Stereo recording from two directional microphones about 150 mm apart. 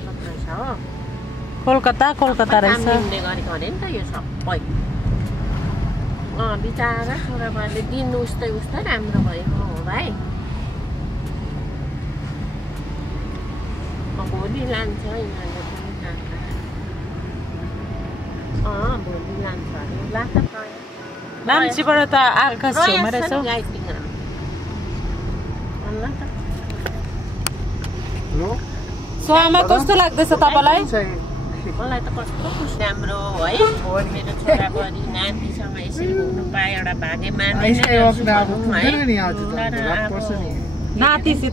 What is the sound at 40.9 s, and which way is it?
A man's voice, 25° right (ahead or behind).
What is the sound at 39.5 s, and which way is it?
Speech, centre (ahead or behind).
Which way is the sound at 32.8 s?
Centre (ahead or behind).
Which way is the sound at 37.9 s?
15° left (ahead or behind).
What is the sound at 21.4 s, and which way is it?
Speech, 5° right (ahead or behind).